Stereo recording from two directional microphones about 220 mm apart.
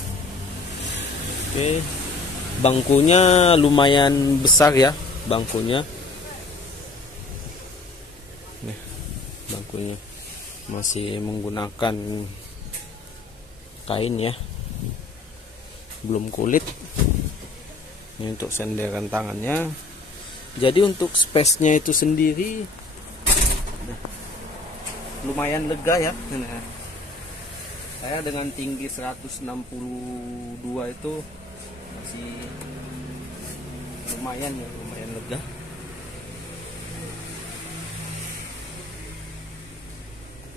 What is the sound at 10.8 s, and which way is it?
Speech, 30° left (ahead or behind).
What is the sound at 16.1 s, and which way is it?
Speech, 35° left (ahead or behind).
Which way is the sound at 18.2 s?
15° left (ahead or behind).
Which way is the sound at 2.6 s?
30° left (ahead or behind).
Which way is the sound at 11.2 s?
15° left (ahead or behind).